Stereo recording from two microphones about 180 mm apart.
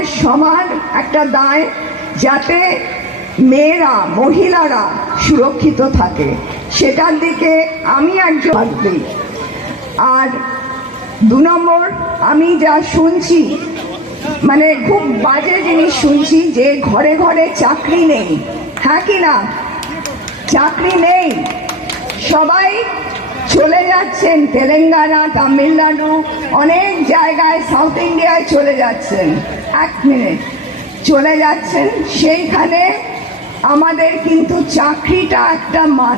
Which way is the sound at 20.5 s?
40° right (ahead or behind).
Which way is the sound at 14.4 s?
40° right (ahead or behind).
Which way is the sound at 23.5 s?
40° right (ahead or behind).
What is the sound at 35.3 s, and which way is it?
Speech, 40° right (ahead or behind).